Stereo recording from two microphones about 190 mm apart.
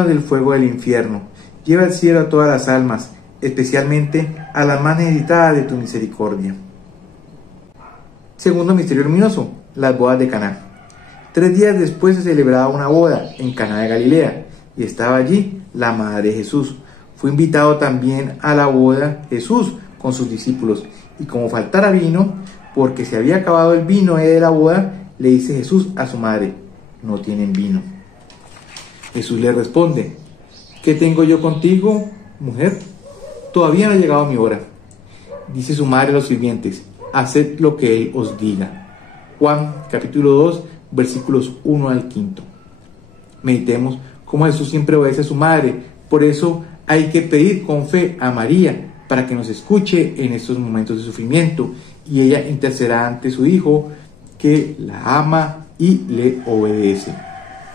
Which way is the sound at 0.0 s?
25° left (ahead or behind).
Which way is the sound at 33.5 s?
30° left (ahead or behind).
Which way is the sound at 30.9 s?
35° left (ahead or behind).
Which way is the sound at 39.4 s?
30° left (ahead or behind).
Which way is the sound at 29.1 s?
30° left (ahead or behind).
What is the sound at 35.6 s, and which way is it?
Speech, 30° left (ahead or behind).